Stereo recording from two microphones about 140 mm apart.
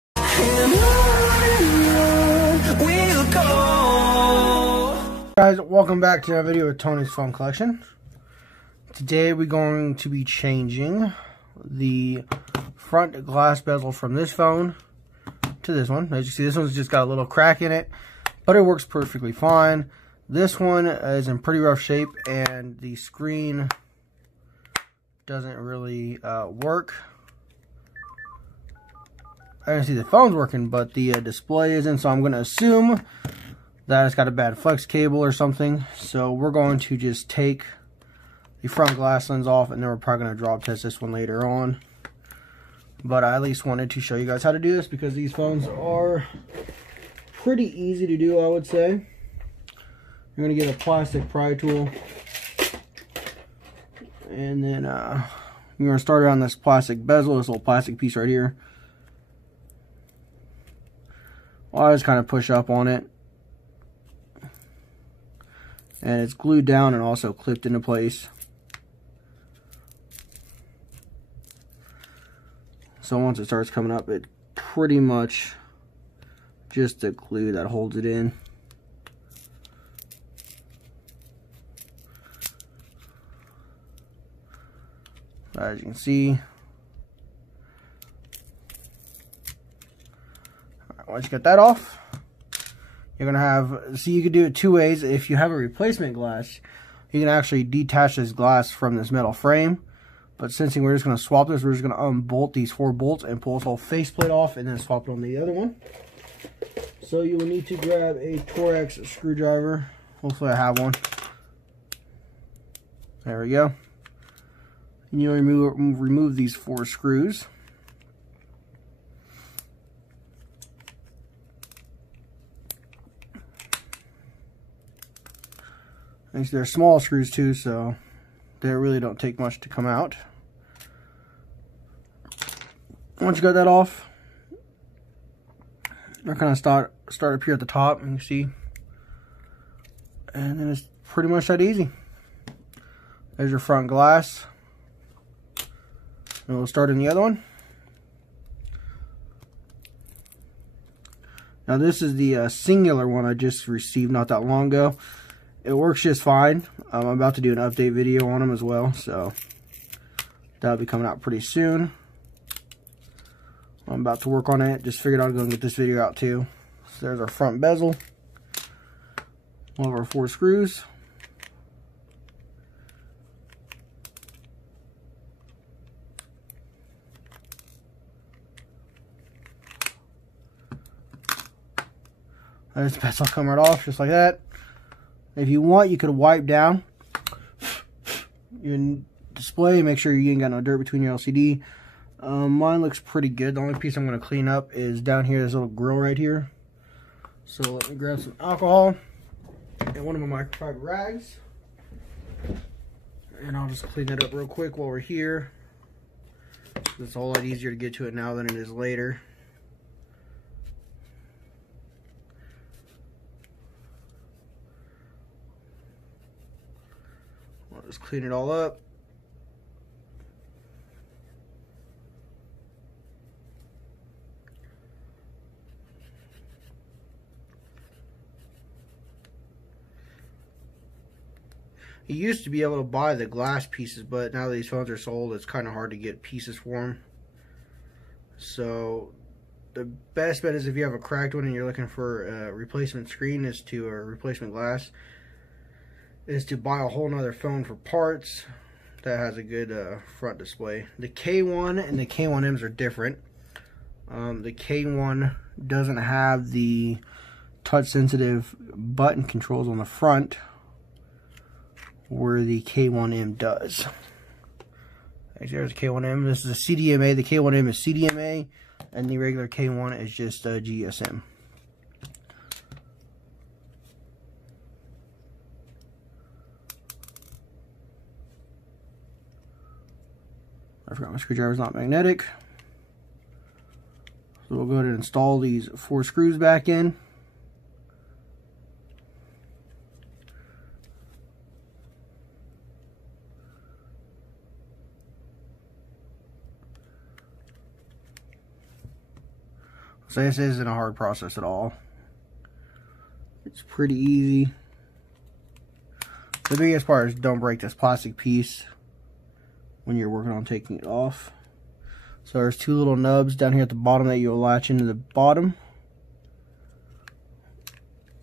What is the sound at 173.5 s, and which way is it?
Computer keyboard, 10° right (ahead or behind).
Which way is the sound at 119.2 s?
30° right (ahead or behind).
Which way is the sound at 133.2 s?
30° right (ahead or behind).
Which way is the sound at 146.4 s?
25° right (ahead or behind).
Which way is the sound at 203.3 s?
20° left (ahead or behind).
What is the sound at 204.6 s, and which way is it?
Speech, 20° left (ahead or behind).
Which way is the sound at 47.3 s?
75° right (ahead or behind).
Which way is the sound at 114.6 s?
30° right (ahead or behind).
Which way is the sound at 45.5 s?
50° right (ahead or behind).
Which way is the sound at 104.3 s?
45° right (ahead or behind).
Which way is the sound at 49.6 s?
30° right (ahead or behind).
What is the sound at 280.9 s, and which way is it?
Speech, 30° right (ahead or behind).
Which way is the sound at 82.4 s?
5° right (ahead or behind).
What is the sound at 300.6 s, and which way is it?
Speech, 10° left (ahead or behind).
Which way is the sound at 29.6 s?
25° right (ahead or behind).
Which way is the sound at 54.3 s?
55° right (ahead or behind).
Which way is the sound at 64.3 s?
30° right (ahead or behind).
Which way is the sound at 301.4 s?
20° right (ahead or behind).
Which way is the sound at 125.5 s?
25° right (ahead or behind).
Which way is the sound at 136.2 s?
30° right (ahead or behind).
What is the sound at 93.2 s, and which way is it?
Speech, 25° right (ahead or behind).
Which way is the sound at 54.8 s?
20° right (ahead or behind).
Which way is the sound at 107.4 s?
65° right (ahead or behind).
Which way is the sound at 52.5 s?
60° right (ahead or behind).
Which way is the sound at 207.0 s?
10° left (ahead or behind).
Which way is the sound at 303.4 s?
30° right (ahead or behind).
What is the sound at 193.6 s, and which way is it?
Speech, 5° left (ahead or behind).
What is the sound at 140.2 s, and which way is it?
Speech, 25° right (ahead or behind).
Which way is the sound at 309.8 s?
30° right (ahead or behind).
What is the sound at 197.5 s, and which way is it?
Speech, 35° left (ahead or behind).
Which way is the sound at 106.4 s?
70° right (ahead or behind).